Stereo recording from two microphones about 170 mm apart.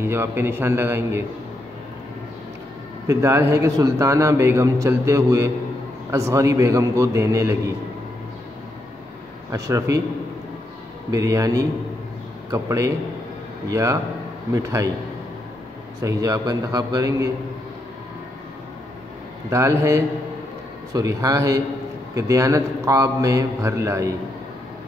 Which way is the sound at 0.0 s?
15° right (ahead or behind).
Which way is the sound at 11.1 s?
20° right (ahead or behind).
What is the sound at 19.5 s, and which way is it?
A man's voice, 15° right (ahead or behind).